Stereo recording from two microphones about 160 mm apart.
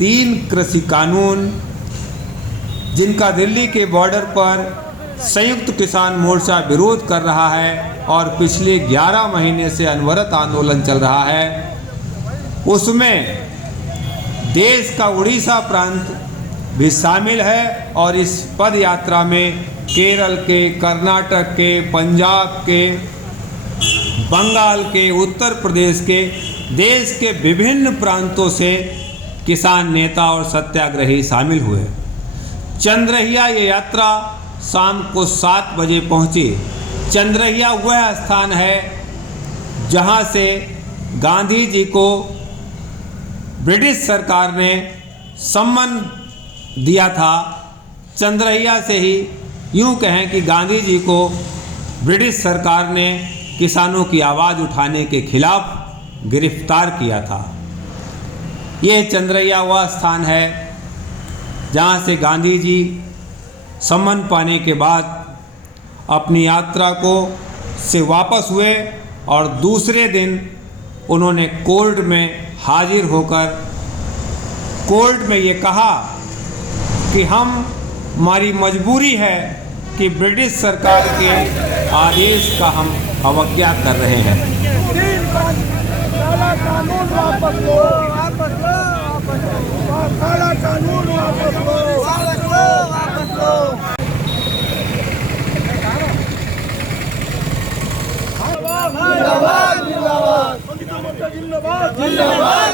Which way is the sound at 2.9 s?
30° right (ahead or behind).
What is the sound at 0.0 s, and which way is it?
A man's voice, 30° right (ahead or behind).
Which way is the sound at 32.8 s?
35° right (ahead or behind).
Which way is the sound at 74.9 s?
35° right (ahead or behind).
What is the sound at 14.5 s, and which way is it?
A man's voice, 35° right (ahead or behind).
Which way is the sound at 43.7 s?
35° right (ahead or behind).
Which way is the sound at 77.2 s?
35° right (ahead or behind).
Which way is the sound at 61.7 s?
35° right (ahead or behind).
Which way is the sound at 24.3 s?
40° right (ahead or behind).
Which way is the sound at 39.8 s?
35° right (ahead or behind).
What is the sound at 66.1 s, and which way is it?
A man's voice, 40° right (ahead or behind).